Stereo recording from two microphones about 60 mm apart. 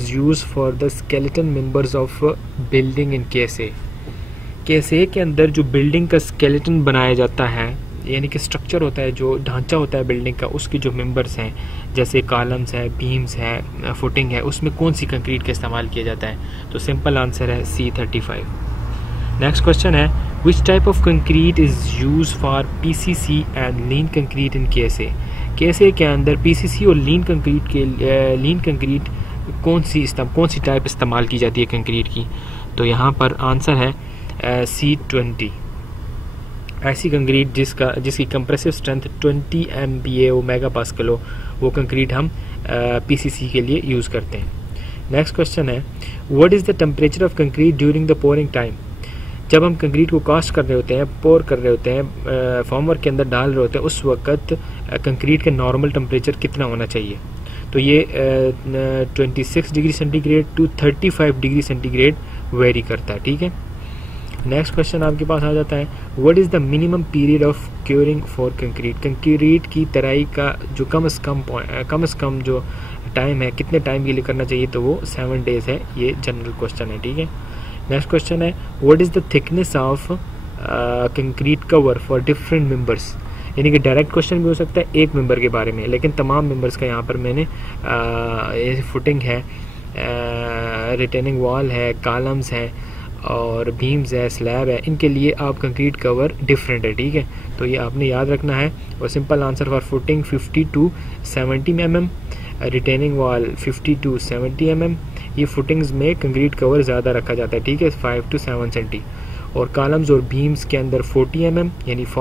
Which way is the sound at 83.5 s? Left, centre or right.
Left.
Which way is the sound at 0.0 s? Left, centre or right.
Centre.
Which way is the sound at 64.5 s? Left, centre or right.
Centre.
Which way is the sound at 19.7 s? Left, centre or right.
Centre.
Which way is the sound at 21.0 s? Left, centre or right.
Left.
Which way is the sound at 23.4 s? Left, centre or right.
Left.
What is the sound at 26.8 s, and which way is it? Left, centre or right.
Speech, left.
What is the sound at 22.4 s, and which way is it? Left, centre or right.
Speech, left.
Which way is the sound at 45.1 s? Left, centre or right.
Centre.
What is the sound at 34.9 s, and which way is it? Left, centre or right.
Speech, left.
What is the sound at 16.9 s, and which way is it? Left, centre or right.
Speech, left.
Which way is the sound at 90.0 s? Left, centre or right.
Left.